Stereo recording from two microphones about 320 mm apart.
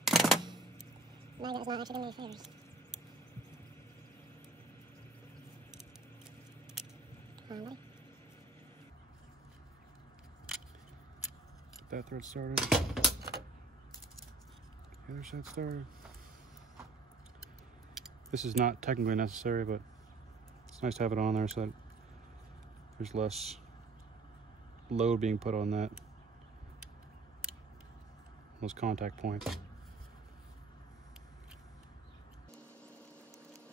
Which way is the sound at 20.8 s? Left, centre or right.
Right.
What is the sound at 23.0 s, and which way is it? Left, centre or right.
A man's voice, right.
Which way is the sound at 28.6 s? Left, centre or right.
Right.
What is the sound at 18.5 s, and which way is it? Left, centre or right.
Speech, right.